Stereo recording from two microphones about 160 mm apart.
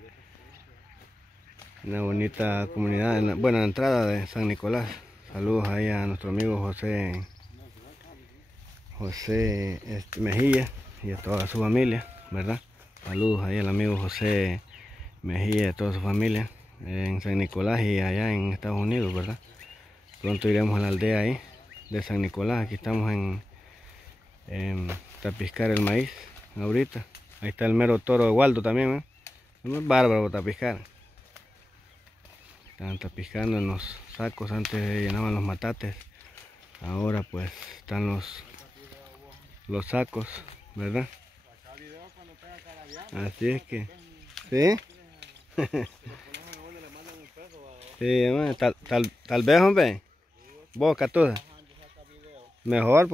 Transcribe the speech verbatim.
Una bonita comunidad, en la, bueno, la entrada de San Nicolás. Saludos ahí a nuestro amigo José José este, Mejía y a toda su familia, ¿verdad? Saludos ahí al amigo José Mejía y a toda su familia en San Nicolás y allá en Estados Unidos, ¿verdad? Pronto iremos a la aldea ahí de San Nicolás. Aquí estamos en, en tapiscar el maíz ahorita. Ahí está el mero toro de Waldo también, ¿eh? Es bárbaro tapiscar. Estaban tapiscando en los sacos, antes llenaban los matates, ahora pues están los los sacos, ¿verdad? Así es que, ¿sí? Sí, tal, tal, tal vez, hombre, vos, Catuza, mejor.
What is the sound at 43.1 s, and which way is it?
Speech, 5° right (ahead or behind).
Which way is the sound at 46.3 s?
90° right.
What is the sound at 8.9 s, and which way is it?
Speech, 20° right (ahead or behind).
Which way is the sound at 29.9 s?
5° right (ahead or behind).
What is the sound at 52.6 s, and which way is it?
Speech, 10° right (ahead or behind).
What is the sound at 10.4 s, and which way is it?
Speech, 10° right (ahead or behind).